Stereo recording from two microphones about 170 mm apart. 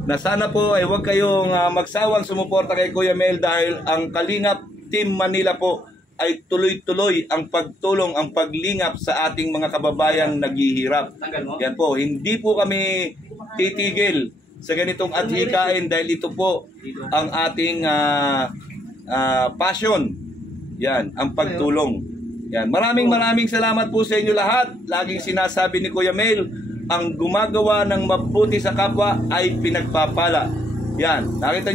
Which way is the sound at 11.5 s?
20° left (ahead or behind).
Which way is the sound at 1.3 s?
25° left (ahead or behind).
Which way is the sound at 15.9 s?
25° left (ahead or behind).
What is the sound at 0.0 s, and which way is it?
Speech, 20° left (ahead or behind).